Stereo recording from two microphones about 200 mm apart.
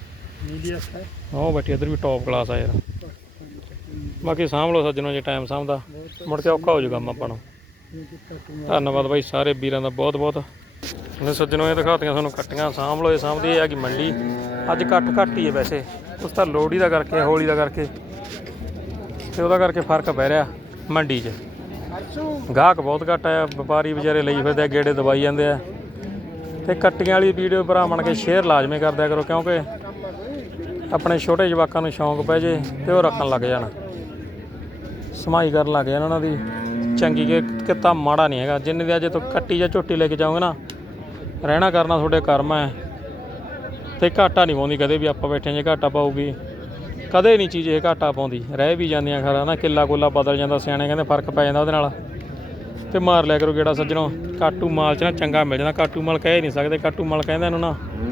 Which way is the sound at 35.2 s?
15° left (ahead or behind).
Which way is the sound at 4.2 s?
5° right (ahead or behind).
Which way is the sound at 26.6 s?
5° left (ahead or behind).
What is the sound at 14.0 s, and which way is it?
Speech, 50° left (ahead or behind).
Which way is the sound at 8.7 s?
5° right (ahead or behind).